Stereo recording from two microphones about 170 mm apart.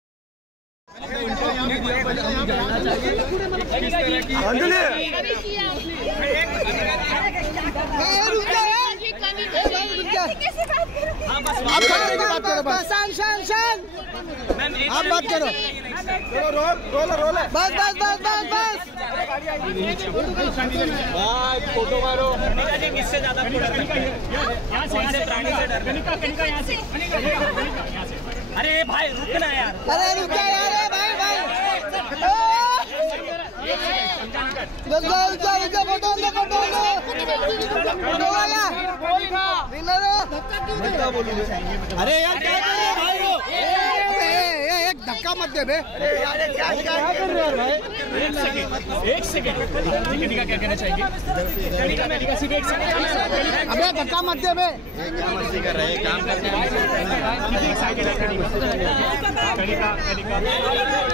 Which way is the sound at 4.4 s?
15° right (ahead or behind).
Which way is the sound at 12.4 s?
25° right (ahead or behind).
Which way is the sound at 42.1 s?
40° right (ahead or behind).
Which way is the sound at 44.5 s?
10° left (ahead or behind).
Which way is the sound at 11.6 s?
Centre (ahead or behind).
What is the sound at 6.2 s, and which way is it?
Hubbub, 80° right.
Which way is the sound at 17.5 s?
30° right (ahead or behind).